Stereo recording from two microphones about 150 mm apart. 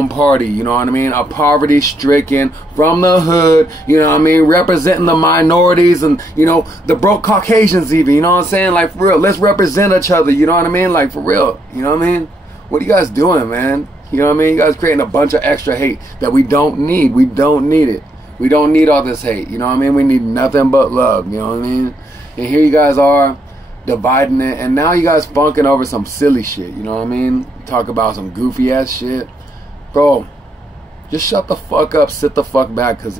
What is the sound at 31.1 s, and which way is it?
Speech, 20° left (ahead or behind).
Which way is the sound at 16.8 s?
15° left (ahead or behind).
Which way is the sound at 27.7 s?
20° left (ahead or behind).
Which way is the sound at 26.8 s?
10° left (ahead or behind).